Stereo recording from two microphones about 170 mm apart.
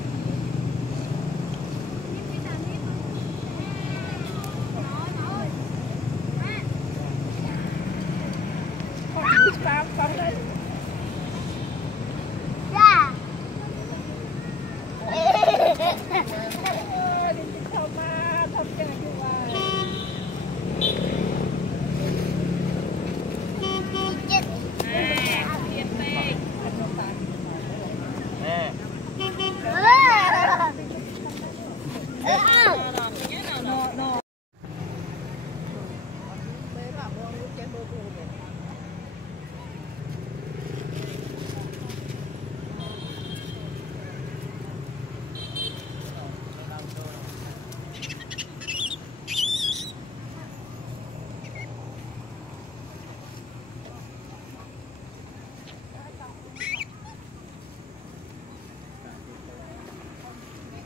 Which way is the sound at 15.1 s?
Centre (ahead or behind).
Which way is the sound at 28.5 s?
30° right (ahead or behind).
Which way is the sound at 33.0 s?
75° left (ahead or behind).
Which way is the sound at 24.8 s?
60° left (ahead or behind).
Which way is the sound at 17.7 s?
60° left (ahead or behind).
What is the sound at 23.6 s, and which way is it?
Vehicle, 25° left (ahead or behind).